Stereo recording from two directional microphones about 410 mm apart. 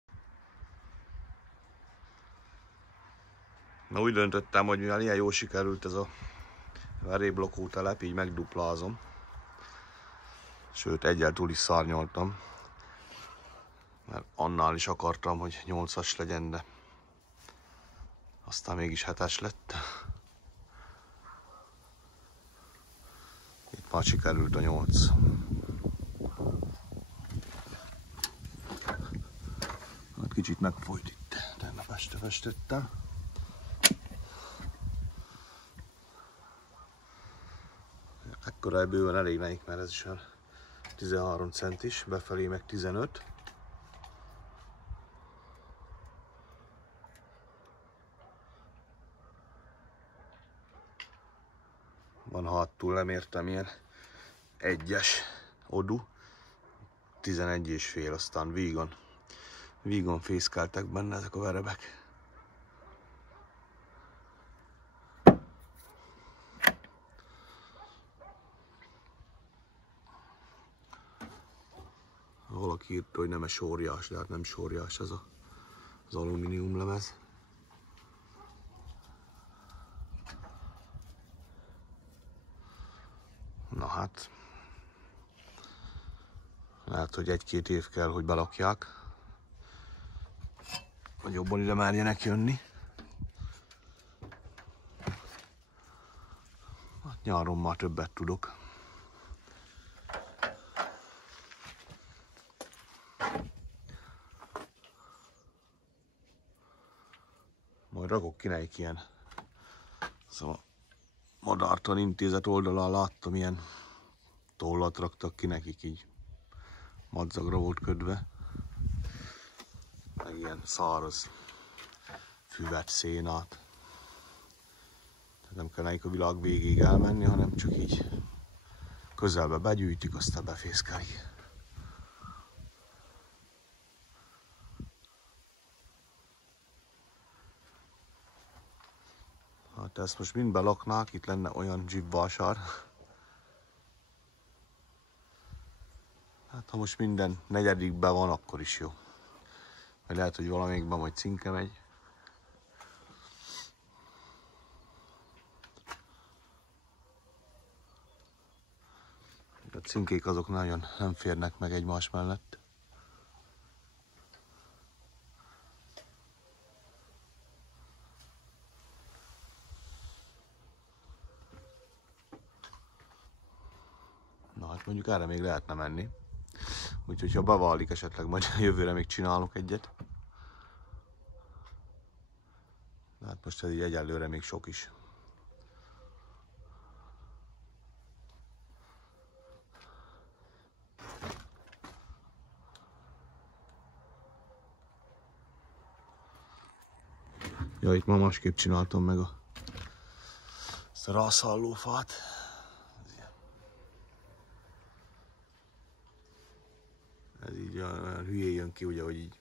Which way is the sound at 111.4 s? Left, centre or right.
Centre.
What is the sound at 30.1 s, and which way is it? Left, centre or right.
Speech, centre.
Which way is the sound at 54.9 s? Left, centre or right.
Centre.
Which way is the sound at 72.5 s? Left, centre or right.
Centre.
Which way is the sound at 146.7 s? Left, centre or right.
Centre.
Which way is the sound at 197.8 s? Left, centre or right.
Centre.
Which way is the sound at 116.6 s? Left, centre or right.
Centre.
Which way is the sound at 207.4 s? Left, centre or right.
Centre.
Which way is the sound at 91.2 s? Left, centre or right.
Centre.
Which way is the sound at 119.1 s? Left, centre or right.
Centre.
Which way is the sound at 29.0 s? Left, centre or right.
Centre.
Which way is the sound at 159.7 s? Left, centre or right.
Centre.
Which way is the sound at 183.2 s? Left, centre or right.
Centre.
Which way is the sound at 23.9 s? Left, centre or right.
Centre.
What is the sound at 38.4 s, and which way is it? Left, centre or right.
Speech, centre.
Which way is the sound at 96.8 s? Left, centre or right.
Centre.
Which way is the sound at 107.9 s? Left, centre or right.
Centre.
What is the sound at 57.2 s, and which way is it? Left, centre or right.
Speech, centre.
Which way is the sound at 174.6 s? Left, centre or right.
Centre.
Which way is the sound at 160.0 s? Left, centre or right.
Centre.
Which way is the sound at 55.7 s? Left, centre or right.
Centre.